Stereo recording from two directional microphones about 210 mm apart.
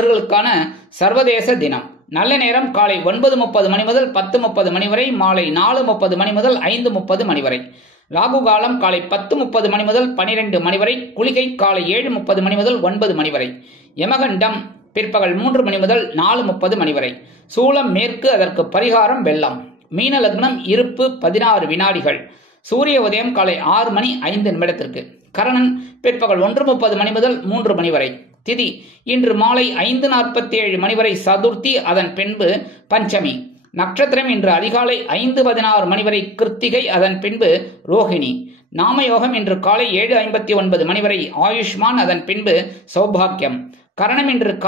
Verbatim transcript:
அவர்களுக்கான சர்வதேச தினம். நல்ல நேரம் காலை ஒன்பது முப்பது மணி முதல் பத்து முப்பது மணி வரை, மாலை நாலு முப்பது மணி முதல் ஐந்து முப்பது மணி வரை. ராகு காலம் காலை பத்து முப்பது மணி முதல் பனிரெண்டு மணி வரை. குளிகை காலை ஏழு முப்பது மணி முதல் ஒன்பது மணி வரை. யமகண்டம் பிற்பகல் மூன்று மணி முதல் நாலு முப்பது மணி வரை. சூலம் மேற்கு, அதற்கு பரிகாரம் வெள்ளம். மீன லக்னம், இருப்பு பதினாறு வினாடிகள். சூரிய உதயம் காலை ஆறு மணி ஐந்து நிமிடத்திற்கு. கரணன் பிற்பகல் ஒன்று முப்பது மணி முதல் மூன்று மணி வரை. திதி இன்று மாலை ஐந்து நாற்பத்தி ஏழு மணி வரை சதுர்த்தி, அதன் பின்பு பஞ்சமி. நட்சத்திரம் இன்று அதிகாலை ஐந்து பதினாறு மணி வரை கிருத்திகை, அதன் பின்பு ரோஹிணி. நாமயோகம் இன்று காலை ஏழு ஐம்பத்தி ஒன்பது மணி வரை ஆயுஷ்மான், அதன் பின்பு சௌபாக்கியம். கரணம் இன்று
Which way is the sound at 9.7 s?
30° left (ahead or behind).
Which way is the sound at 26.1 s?
30° left (ahead or behind).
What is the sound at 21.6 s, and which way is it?
Speech, 30° left (ahead or behind).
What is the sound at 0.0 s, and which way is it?
Speech, 25° left (ahead or behind).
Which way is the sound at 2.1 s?
30° left (ahead or behind).